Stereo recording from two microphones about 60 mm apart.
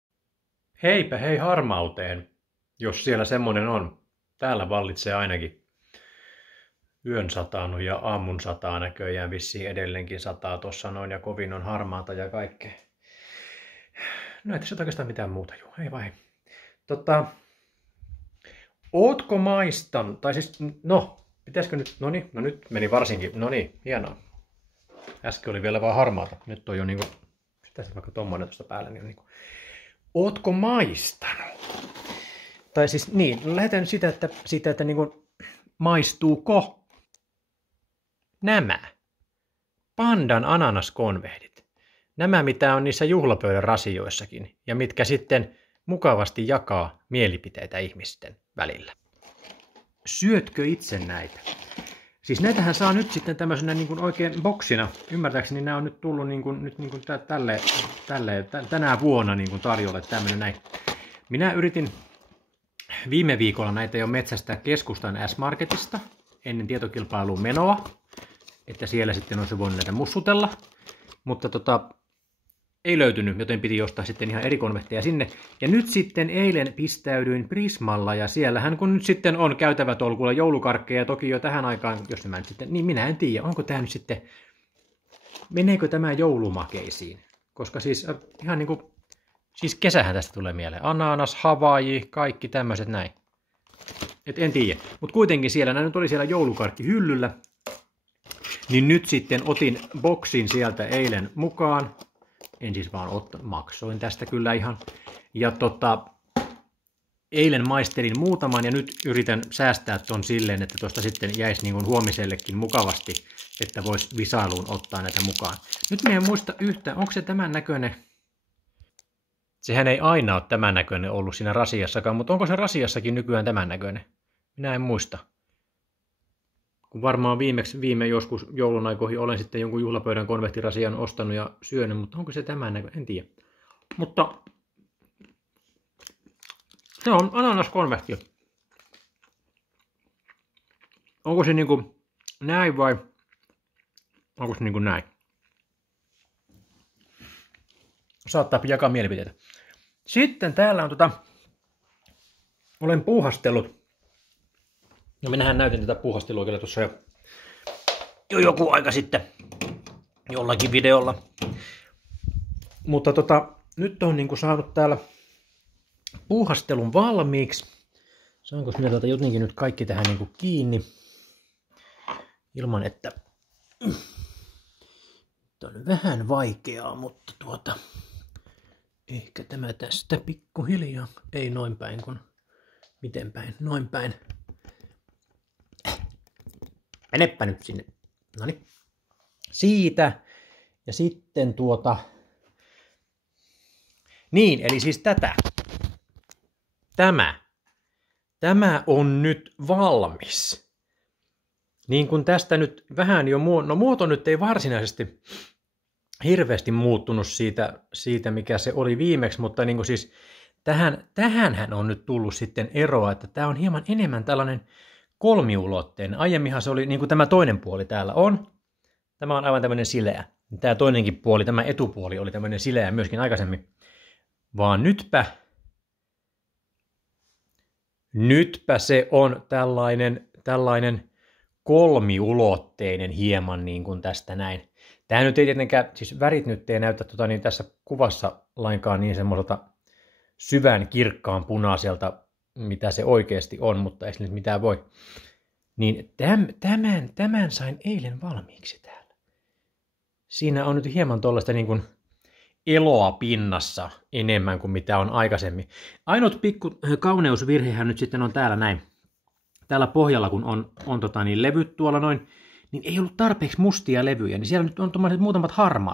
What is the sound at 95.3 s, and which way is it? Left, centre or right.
Speech, centre.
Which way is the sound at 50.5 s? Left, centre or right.
Left.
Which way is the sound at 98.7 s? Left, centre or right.
Left.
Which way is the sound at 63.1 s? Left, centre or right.
Centre.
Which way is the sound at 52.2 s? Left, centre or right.
Left.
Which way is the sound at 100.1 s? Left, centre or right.
Left.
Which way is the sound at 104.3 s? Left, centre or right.
Left.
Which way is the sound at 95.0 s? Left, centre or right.
Centre.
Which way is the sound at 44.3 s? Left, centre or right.
Centre.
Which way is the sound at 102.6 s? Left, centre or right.
Left.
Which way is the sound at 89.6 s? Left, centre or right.
Centre.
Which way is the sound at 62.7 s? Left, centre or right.
Left.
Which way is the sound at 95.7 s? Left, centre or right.
Left.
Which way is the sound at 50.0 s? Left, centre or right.
Centre.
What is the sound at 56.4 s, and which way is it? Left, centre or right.
Speech, left.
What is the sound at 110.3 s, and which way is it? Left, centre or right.
Speech, left.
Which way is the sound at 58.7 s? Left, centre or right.
Left.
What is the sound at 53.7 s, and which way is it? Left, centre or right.
Speech, centre.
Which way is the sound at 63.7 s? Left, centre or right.
Left.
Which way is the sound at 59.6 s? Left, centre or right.
Left.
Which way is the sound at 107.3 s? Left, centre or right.
Centre.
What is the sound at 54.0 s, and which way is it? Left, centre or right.
Speech, left.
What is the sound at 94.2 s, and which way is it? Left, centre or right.
Speech, left.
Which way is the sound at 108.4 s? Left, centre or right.
Left.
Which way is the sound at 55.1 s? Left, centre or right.
Left.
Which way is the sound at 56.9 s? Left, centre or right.
Left.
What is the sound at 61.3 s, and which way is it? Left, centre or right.
Speech, left.